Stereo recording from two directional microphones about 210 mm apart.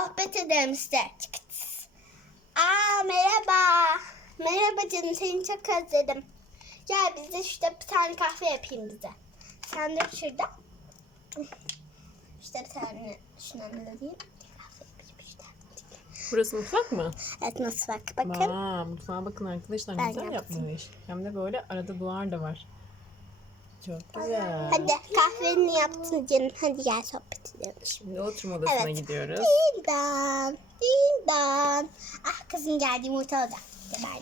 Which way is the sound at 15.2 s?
10° right (ahead or behind).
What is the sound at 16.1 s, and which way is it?
A woman's voice, 5° right (ahead or behind).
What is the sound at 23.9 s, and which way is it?
Speech, 5° right (ahead or behind).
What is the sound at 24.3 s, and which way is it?
A child's voice, 15° right (ahead or behind).